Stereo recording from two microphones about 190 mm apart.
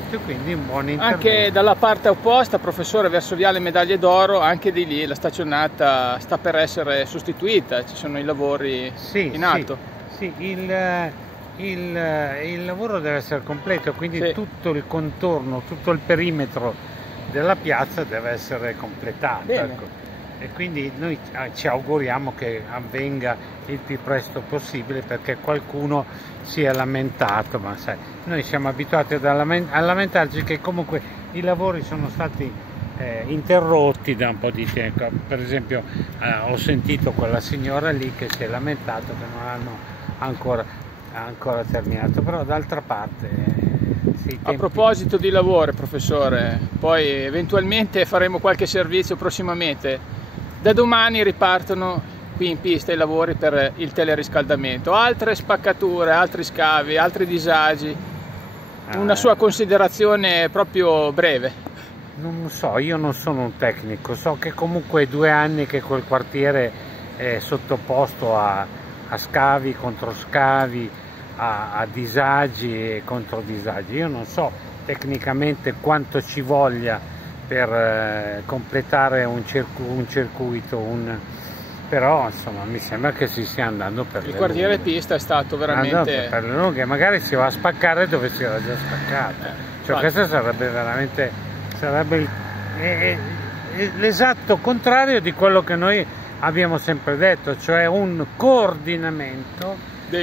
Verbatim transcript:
Quindi un buon intervento. Anche dalla parte opposta, professore, verso Viale Medaglie d'Oro, anche di lì la staccionata sta per essere sostituita, ci sono i lavori sì, in atto. Sì, sì. Il, il, il lavoro deve essere completo, quindi sì. tutto il contorno, tutto il perimetro della piazza deve essere completato. Ecco. E quindi noi ci auguriamo che avvenga il più presto possibile, perché qualcuno si è lamentato, ma sai, noi siamo abituati a lamentarci che comunque i lavori sono stati eh, interrotti da un po' di tempo. Per esempio eh, ho sentito quella signora lì che si è lamentato che non hanno ancora, ancora terminato, però d'altra parte eh, sì, tempi... A proposito di lavoro, professore, poi eventualmente faremo qualche servizio prossimamente. Da domani ripartono qui in pista i lavori per il teleriscaldamento, altre spaccature, altri scavi, altri disagi. Una sua considerazione proprio breve. Non so, io non sono un tecnico, so che comunque è due anni che quel quartiere è sottoposto a, a scavi, controscavi, a, a disagi e controdisagi. Io non so tecnicamente quanto ci voglia per eh, completare un, circu un circuito, un... però insomma mi sembra che si stia andando per il le quartiere lunghe. Pista è stato veramente per le lunghe, magari si va a spaccare dove si era già spaccato, eh, cioè questo sarebbe veramente sarebbe l'esatto contrario di quello che noi abbiamo sempre detto, cioè un coordinamento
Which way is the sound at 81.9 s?
10° left (ahead or behind).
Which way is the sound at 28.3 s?
5° left (ahead or behind).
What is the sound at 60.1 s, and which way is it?
Speech, centre (ahead or behind).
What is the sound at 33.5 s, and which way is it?
Speech, 25° right (ahead or behind).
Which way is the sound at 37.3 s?
Centre (ahead or behind).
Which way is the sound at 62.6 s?
10° left (ahead or behind).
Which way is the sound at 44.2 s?
5° left (ahead or behind).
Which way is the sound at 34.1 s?
50° right (ahead or behind).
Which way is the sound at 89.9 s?
5° left (ahead or behind).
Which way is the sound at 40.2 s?
5° left (ahead or behind).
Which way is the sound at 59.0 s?
Centre (ahead or behind).